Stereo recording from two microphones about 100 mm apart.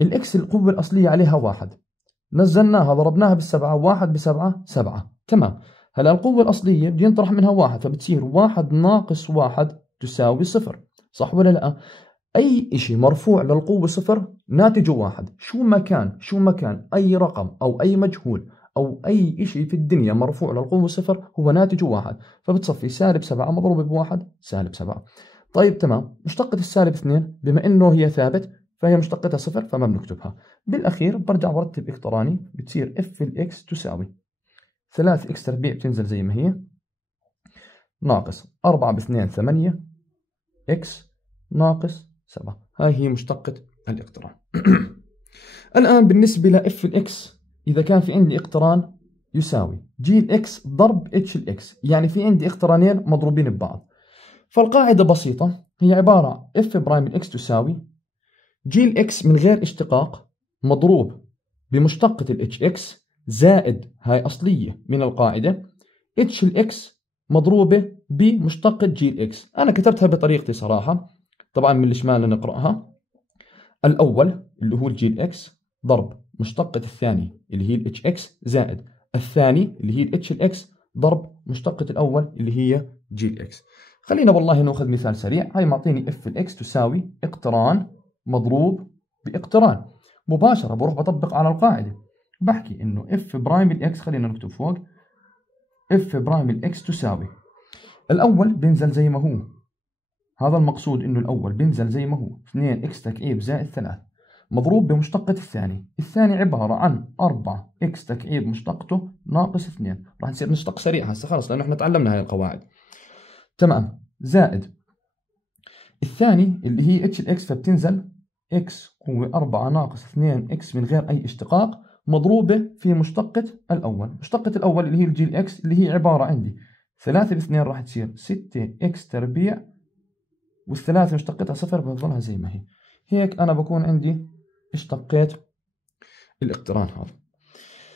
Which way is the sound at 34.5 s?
35° left (ahead or behind).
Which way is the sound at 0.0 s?
40° left (ahead or behind).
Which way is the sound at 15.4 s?
20° left (ahead or behind).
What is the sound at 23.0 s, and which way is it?
Speech, 45° left (ahead or behind).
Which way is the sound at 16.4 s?
25° left (ahead or behind).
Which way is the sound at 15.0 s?
40° left (ahead or behind).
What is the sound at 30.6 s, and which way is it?
Speech, 25° left (ahead or behind).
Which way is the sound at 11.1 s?
55° left (ahead or behind).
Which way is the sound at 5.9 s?
50° left (ahead or behind).